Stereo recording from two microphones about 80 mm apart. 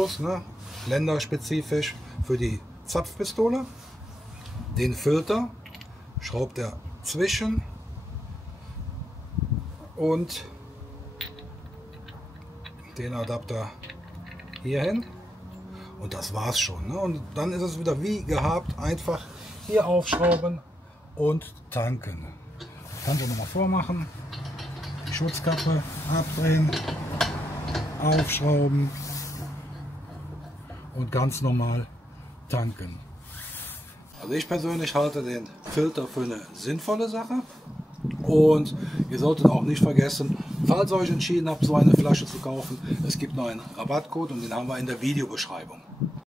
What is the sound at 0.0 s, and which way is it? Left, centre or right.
Speech, centre.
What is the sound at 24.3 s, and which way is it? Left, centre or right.
Vehicle, centre.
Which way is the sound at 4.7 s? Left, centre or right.
Centre.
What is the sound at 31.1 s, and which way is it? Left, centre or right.
Speech, left.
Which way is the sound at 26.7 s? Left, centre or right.
Centre.